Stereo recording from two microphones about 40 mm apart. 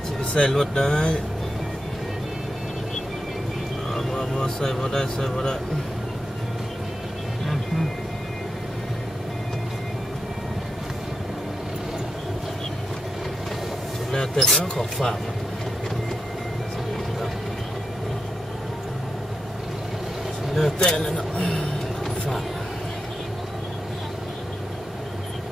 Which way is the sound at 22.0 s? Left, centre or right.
Centre.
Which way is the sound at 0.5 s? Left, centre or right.
Centre.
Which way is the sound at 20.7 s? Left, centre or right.
Centre.